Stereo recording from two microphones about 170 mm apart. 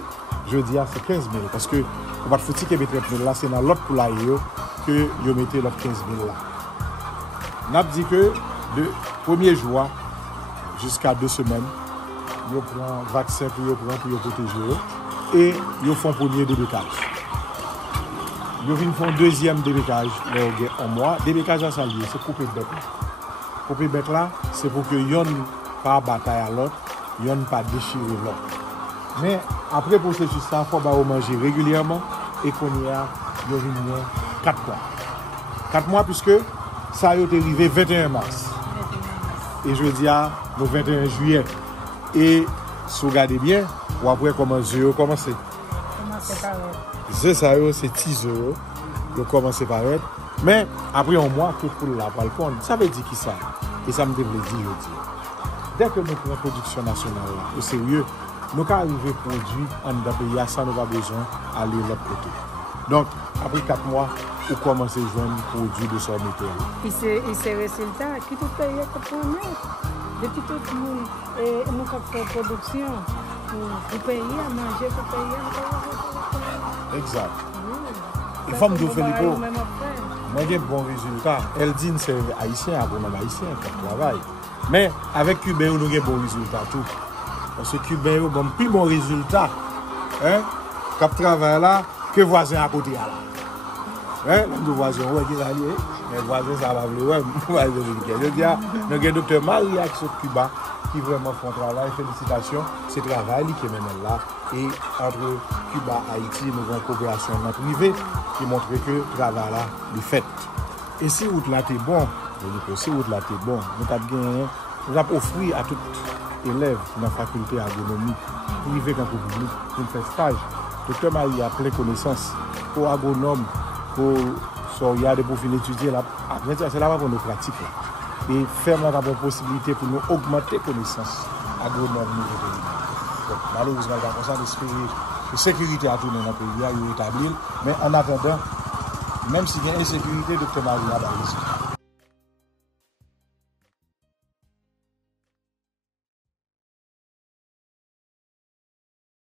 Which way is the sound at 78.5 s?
Centre (ahead or behind).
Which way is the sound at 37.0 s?
50° left (ahead or behind).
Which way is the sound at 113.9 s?
Centre (ahead or behind).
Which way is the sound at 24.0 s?
Centre (ahead or behind).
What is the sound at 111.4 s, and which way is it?
Speech, 65° left (ahead or behind).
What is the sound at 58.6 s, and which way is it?
Speech, centre (ahead or behind).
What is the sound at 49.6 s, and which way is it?
Speech, 50° left (ahead or behind).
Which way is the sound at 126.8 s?
Centre (ahead or behind).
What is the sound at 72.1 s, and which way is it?
Speech, centre (ahead or behind).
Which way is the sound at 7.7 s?
Centre (ahead or behind).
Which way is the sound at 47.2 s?
45° left (ahead or behind).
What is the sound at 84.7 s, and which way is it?
Speech, 5° left (ahead or behind).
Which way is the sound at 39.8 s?
Centre (ahead or behind).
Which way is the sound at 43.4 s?
Centre (ahead or behind).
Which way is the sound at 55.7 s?
Centre (ahead or behind).